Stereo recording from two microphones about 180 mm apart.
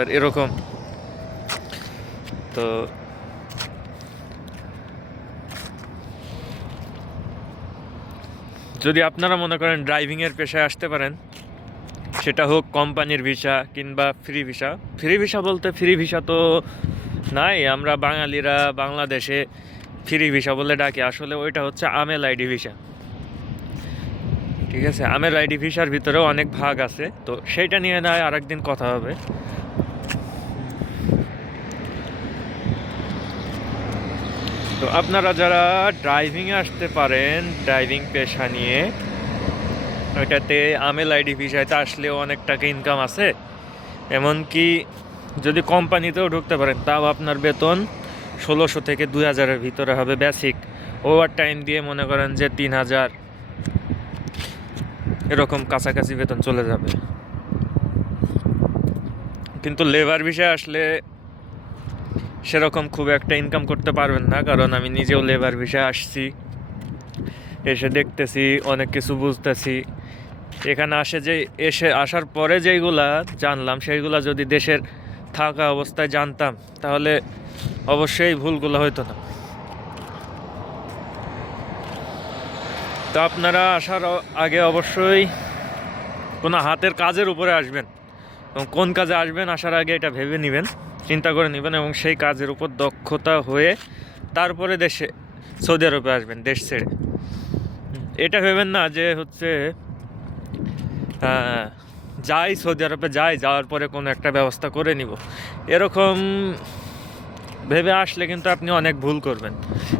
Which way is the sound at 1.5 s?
15° right (ahead or behind).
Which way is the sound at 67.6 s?
10° right (ahead or behind).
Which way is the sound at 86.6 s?
Centre (ahead or behind).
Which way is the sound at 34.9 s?
5° right (ahead or behind).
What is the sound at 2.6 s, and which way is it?
Speech, 5° right (ahead or behind).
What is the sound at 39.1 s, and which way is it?
Vehicle, 70° right (ahead or behind).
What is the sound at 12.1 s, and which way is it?
Speech, 5° right (ahead or behind).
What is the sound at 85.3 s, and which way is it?
Vehicle, 70° right (ahead or behind).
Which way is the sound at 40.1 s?
5° right (ahead or behind).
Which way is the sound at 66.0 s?
5° right (ahead or behind).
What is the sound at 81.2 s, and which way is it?
Vehicle, 15° right (ahead or behind).